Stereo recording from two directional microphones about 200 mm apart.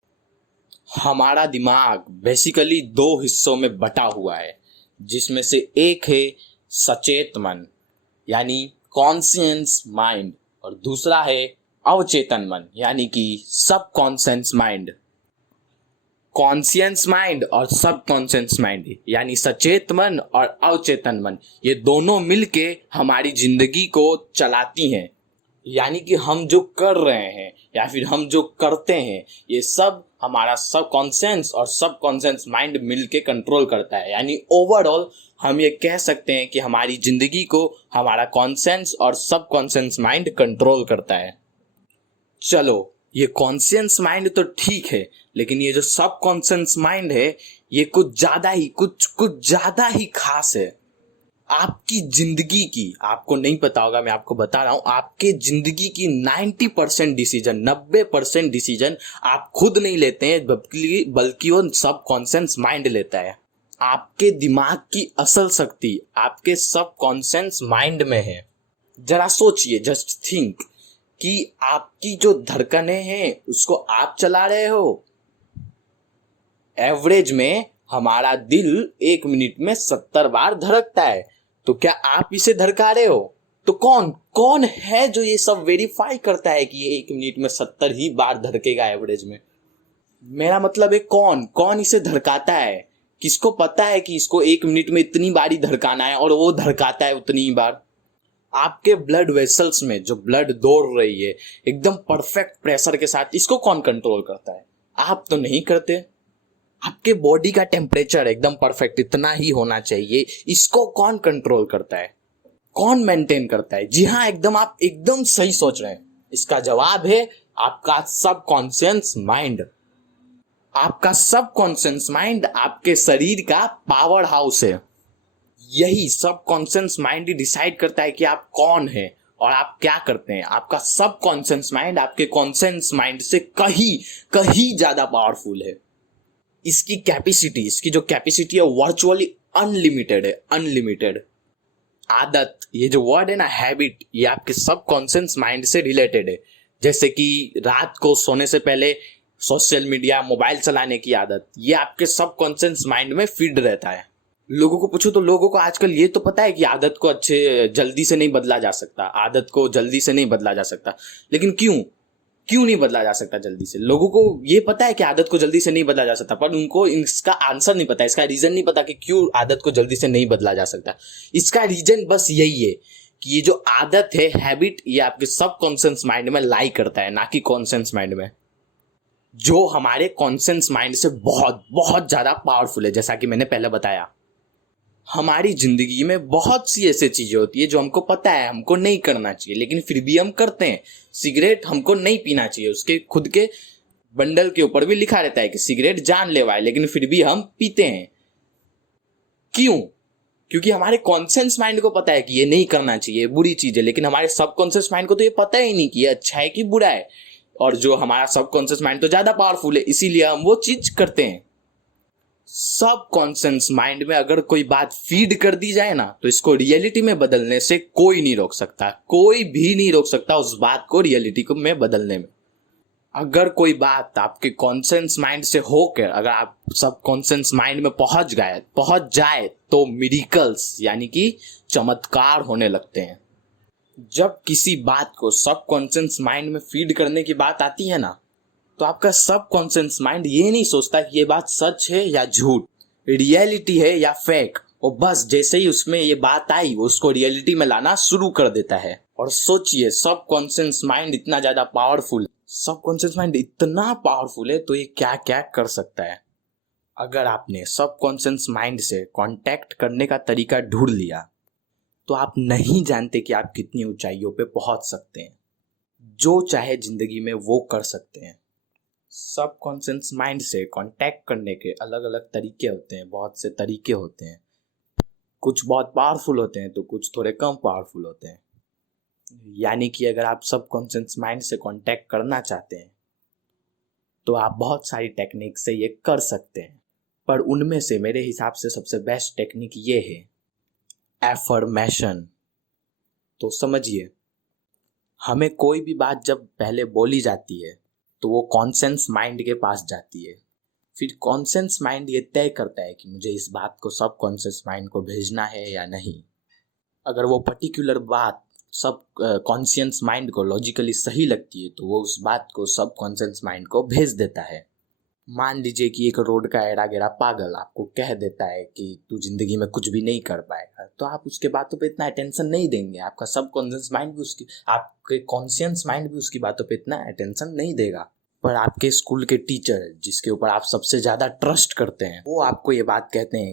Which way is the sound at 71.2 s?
40° right (ahead or behind).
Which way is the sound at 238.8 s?
40° right (ahead or behind).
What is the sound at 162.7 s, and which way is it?
Speech, 50° right (ahead or behind).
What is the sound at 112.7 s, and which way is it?
Speech, 30° right (ahead or behind).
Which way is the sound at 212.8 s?
50° right (ahead or behind).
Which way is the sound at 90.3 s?
30° right (ahead or behind).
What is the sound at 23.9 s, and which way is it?
Speech, 45° right (ahead or behind).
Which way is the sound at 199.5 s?
35° right (ahead or behind).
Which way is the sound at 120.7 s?
45° right (ahead or behind).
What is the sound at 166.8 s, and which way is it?
Speech, 35° right (ahead or behind).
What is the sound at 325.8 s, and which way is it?
Speech, 30° right (ahead or behind).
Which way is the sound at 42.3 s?
35° right (ahead or behind).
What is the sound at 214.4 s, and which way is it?
Speech, 45° right (ahead or behind).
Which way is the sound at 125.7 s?
35° right (ahead or behind).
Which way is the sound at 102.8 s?
35° right (ahead or behind).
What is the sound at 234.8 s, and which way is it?
Speech, 50° right (ahead or behind).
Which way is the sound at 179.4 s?
45° right (ahead or behind).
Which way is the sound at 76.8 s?
35° right (ahead or behind).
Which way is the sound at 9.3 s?
35° right (ahead or behind).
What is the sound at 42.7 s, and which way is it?
Speech, 50° right (ahead or behind).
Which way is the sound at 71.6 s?
40° right (ahead or behind).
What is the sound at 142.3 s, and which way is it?
Speech, 50° right (ahead or behind).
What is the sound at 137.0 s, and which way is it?
Speech, 45° right (ahead or behind).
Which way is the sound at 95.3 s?
35° right (ahead or behind).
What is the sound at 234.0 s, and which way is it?
Speech, 35° right (ahead or behind).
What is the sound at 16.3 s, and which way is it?
Speech, 45° right (ahead or behind).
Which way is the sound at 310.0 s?
40° right (ahead or behind).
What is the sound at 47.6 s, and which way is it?
Speech, 45° right (ahead or behind).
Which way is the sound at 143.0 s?
45° right (ahead or behind).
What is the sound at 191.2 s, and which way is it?
Speech, 45° right (ahead or behind).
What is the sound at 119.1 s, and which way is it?
Speech, 30° right (ahead or behind).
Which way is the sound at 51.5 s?
45° right (ahead or behind).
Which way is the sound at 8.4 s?
75° right (ahead or behind).